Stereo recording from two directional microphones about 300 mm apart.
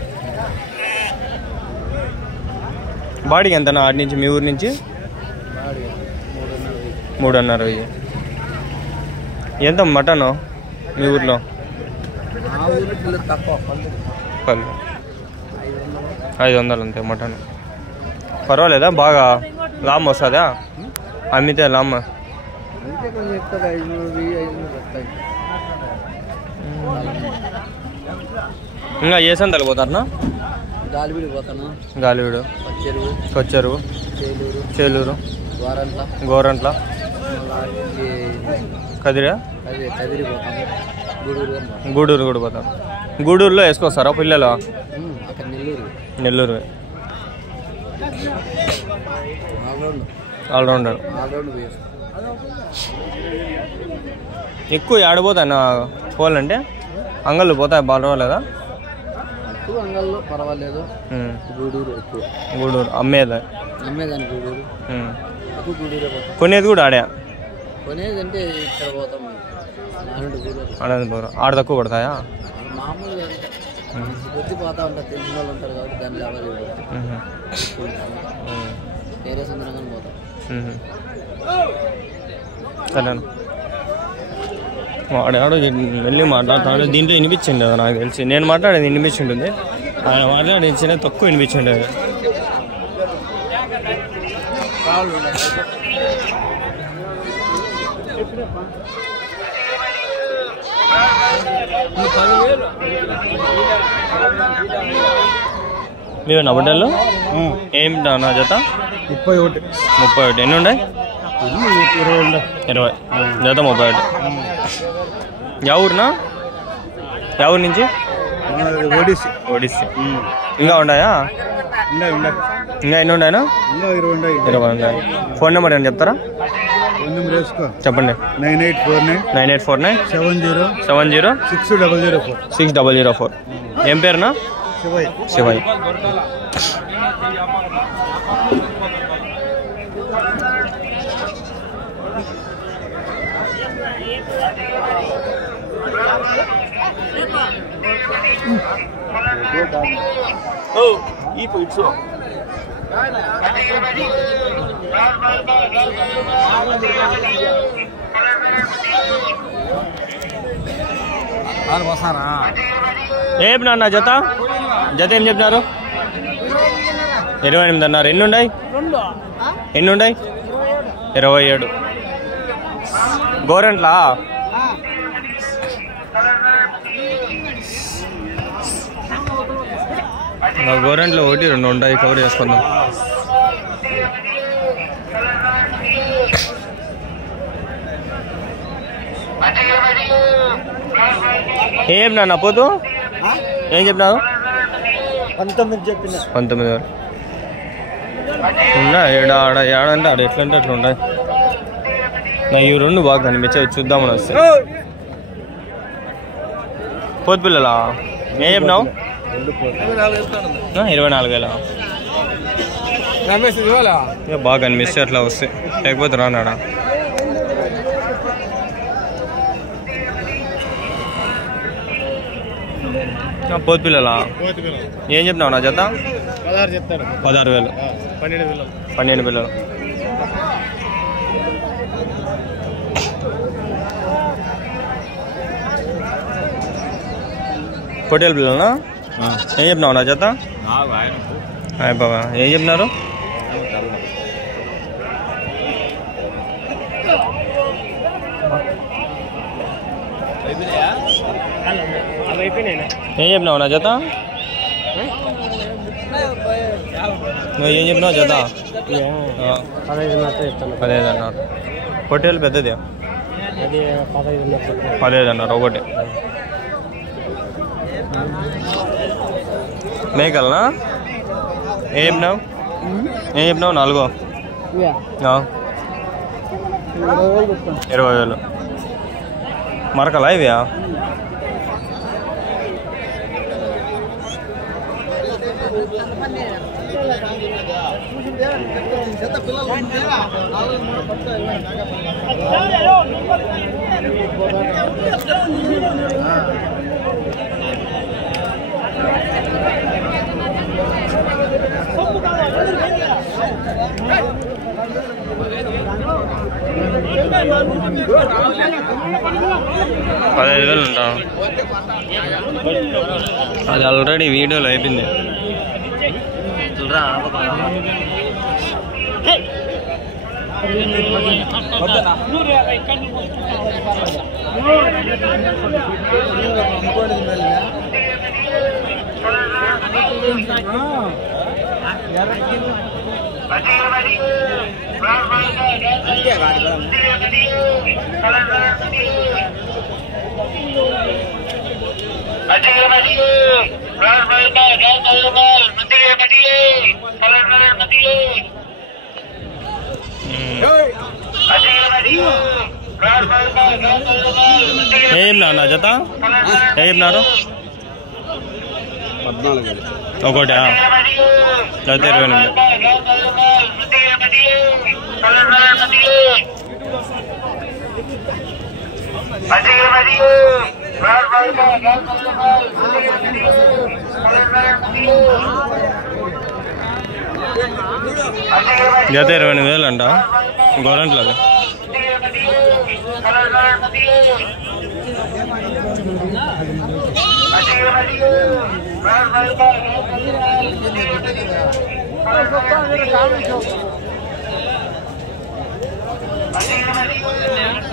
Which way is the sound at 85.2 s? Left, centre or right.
Centre.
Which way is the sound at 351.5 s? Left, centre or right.
Left.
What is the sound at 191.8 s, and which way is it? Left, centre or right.
A man's voice, centre.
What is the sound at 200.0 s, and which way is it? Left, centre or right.
Speech, centre.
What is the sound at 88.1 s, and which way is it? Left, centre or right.
A man's voice, centre.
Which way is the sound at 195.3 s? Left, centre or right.
Centre.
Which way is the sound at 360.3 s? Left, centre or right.
Left.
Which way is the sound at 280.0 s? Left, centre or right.
Centre.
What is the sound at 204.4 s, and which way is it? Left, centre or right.
Speech, centre.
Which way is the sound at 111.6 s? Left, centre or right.
Centre.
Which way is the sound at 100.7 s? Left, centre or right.
Right.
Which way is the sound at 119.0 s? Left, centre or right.
Centre.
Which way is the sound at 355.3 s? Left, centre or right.
Left.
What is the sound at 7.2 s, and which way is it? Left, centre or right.
A man's voice, centre.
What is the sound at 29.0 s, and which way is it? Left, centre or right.
Speech, centre.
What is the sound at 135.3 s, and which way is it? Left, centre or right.
A man's voice, centre.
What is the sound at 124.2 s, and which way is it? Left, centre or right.
A man's voice, centre.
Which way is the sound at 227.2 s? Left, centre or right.
Left.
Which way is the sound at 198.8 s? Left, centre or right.
Centre.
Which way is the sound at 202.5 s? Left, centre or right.
Left.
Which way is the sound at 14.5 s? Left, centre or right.
Centre.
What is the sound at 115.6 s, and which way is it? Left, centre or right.
Speech, centre.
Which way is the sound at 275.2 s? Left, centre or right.
Centre.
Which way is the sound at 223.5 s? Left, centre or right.
Centre.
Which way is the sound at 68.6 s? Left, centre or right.
Left.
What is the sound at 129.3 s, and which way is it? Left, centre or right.
A man's voice, centre.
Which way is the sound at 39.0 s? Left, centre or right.
Centre.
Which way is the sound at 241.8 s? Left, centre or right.
Centre.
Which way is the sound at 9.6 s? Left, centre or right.
Centre.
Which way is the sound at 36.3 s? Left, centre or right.
Centre.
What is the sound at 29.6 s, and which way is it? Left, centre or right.
Speech, centre.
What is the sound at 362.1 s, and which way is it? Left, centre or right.
Vehicle, left.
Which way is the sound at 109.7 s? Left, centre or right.
Centre.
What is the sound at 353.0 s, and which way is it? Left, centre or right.
A man's voice, left.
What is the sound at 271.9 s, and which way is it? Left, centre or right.
A man's voice, centre.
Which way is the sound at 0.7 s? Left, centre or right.
Left.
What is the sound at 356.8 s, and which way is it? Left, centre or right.
A man's voice, centre.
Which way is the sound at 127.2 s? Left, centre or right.
Centre.